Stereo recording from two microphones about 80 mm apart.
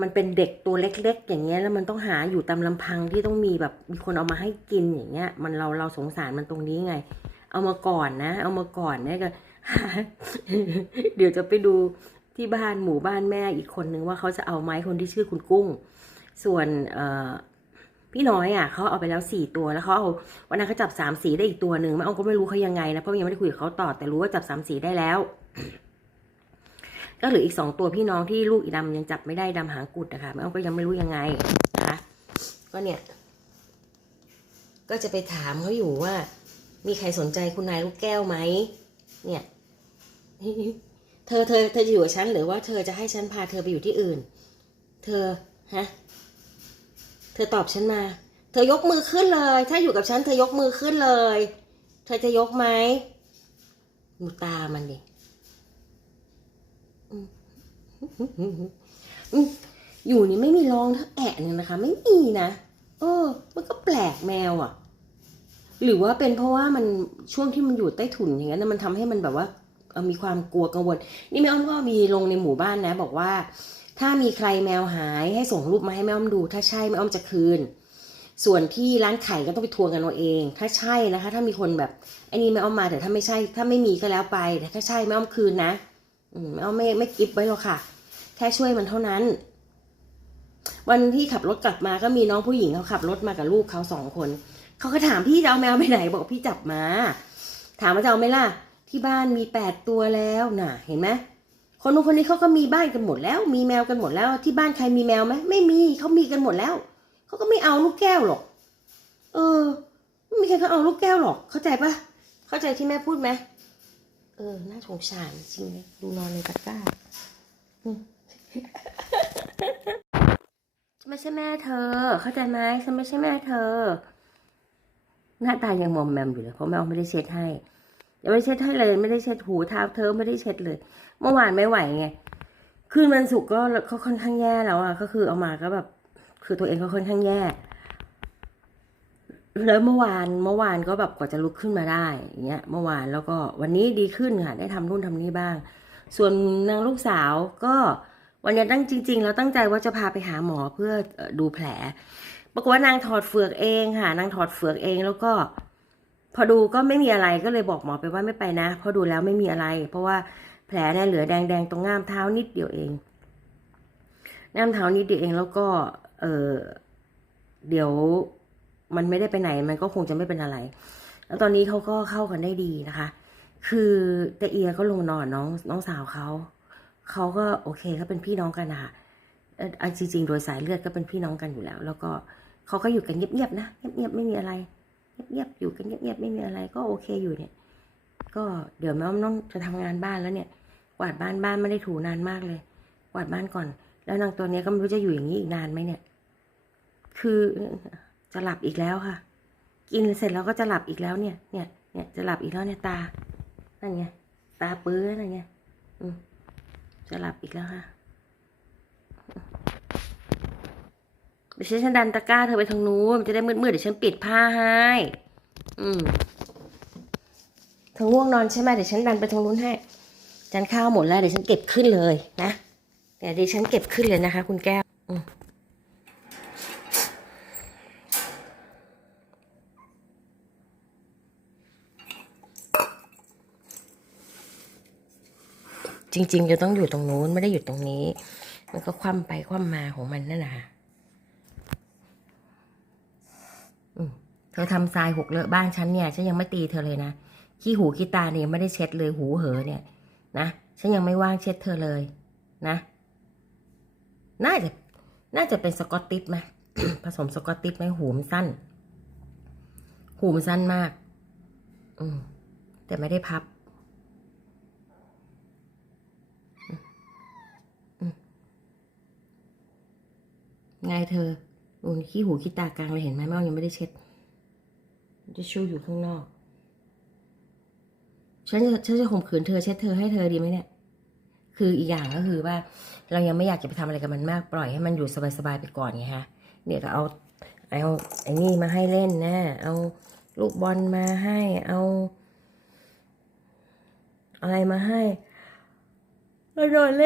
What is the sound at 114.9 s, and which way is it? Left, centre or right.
Speech, right.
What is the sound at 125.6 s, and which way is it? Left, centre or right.
Speech, right.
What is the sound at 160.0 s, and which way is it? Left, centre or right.
A woman's voice, right.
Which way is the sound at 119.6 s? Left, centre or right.
Right.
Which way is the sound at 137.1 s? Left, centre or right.
Right.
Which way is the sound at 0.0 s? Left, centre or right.
Right.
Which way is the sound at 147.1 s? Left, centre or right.
Right.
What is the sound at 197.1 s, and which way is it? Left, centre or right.
A woman's voice, right.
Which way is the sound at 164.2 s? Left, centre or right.
Right.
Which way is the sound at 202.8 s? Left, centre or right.
Centre.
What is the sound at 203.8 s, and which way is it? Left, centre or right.
Speech, left.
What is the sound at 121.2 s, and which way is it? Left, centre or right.
Speech, right.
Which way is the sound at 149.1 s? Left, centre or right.
Right.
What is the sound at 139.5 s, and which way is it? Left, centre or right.
Speech, right.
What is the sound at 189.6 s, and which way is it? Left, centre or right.
A woman's voice, centre.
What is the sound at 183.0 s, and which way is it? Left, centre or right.
Speech, right.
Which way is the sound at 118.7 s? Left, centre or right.
Right.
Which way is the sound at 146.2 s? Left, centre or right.
Right.